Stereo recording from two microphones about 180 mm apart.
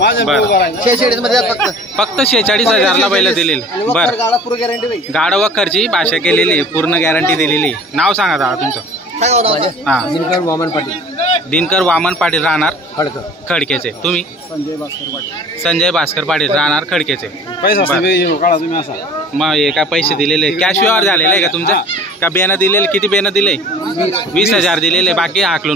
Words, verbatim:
शेहेचाळीस मध्ये फक्त फक्त शेहेचाळीस हजारला बैल दिलेली. बरं, गाडा वखरची भाषा केलेली, पूर्ण गॅरंटी दिलेली. नाव सांगा दादा तुमचं. हा, दिनकर वामन पाटील. दिनकर वामन पाटील राहणार खडकेचे. तुम्ही संजय भास्कर पाटील. संजय भास्कर पाटील राहणार खडकेचे. मग हे काय पैसे दिलेले कॅश व्यवहार झालेला आहे का तुमचा? का बेनं दिलेले? किती बेनं दिले? वीस हजार दिलेले, बाकी हाकलून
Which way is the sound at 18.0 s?
65° left (ahead or behind).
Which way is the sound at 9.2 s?
35° right (ahead or behind).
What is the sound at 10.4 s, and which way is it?
Speech, 15° left (ahead or behind).